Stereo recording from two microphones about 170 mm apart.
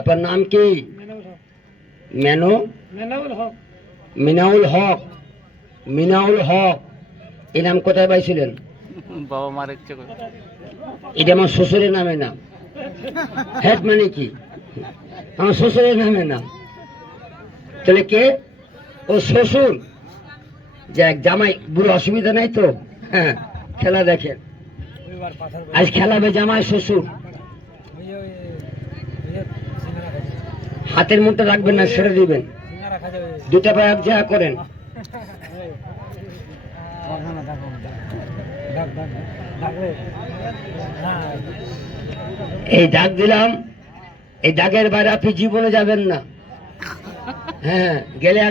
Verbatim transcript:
আপনার নাম কি? মেনু মিনাউল হক। মিনাউল হক মিনাউল হক এই নাম কোথায় পাইছিলেন? বাবা মার ইচ্ছে করে। এটা আমার শ্বশুরের নামে নাম। হেড মানে কি? আমার শ্বশুরের নামে নাম। তাহলে কে? ও শ্বশুর। যাক, জামাই বুড়ো অসুবিধা নাই তো? হ্যাঁ, খেলা দেখেন। আজ খেলাবে জামাই শ্বশুর। হাতের মুঠটা রাখবেন না, ছেড়ে দিবেন। দুটা পায়ে যা করেন। এই ডাক দিলাম, এই ডাকের বাইরে আপনি জীবনে যাবেন না। হ্যাঁ, গেলে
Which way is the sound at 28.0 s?
55° left (ahead or behind).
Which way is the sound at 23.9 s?
10° left (ahead or behind).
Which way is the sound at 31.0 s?
10° left (ahead or behind).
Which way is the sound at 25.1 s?
55° left (ahead or behind).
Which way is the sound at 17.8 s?
10° left (ahead or behind).